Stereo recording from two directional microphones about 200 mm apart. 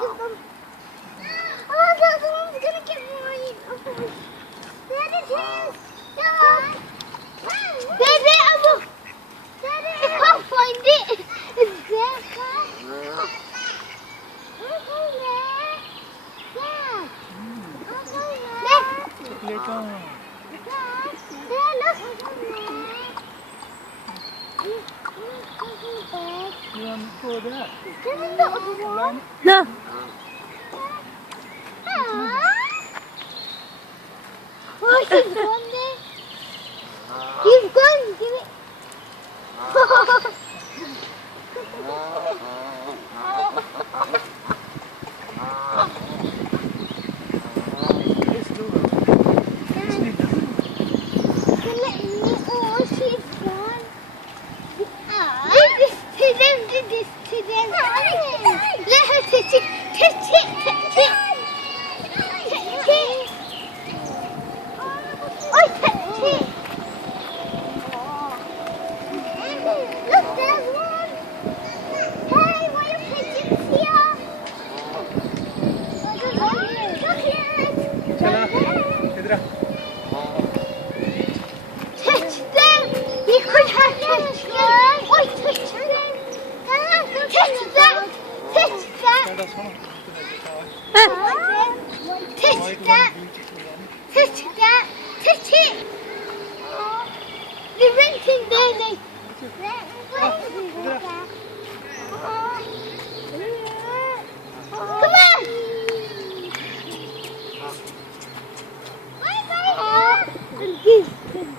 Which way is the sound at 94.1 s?
45° left (ahead or behind).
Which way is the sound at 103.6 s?
30° left (ahead or behind).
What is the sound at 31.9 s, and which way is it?
Music, 10° left (ahead or behind).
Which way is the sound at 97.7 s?
35° left (ahead or behind).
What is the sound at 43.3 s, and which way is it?
Chicken, 30° right (ahead or behind).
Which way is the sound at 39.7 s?
15° left (ahead or behind).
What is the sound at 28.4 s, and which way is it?
A child's voice, 15° left (ahead or behind).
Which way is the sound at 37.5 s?
15° left (ahead or behind).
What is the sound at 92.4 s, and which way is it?
A child's voice, 35° left (ahead or behind).